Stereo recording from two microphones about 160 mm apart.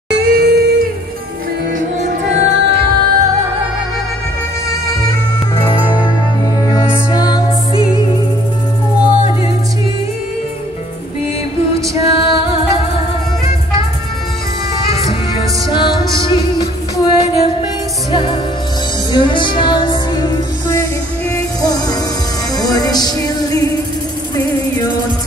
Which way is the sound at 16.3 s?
30° left (ahead or behind).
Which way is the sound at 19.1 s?
30° left (ahead or behind).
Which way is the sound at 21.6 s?
25° left (ahead or behind).